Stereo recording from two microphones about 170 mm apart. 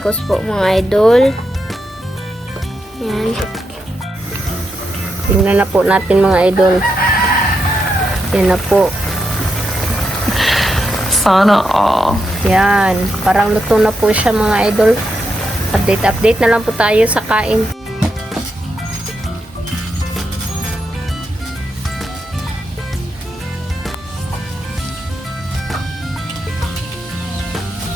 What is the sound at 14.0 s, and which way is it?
Speech, 5° right (ahead or behind).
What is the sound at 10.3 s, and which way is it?
Speech, centre (ahead or behind).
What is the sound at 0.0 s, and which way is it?
Speech, centre (ahead or behind).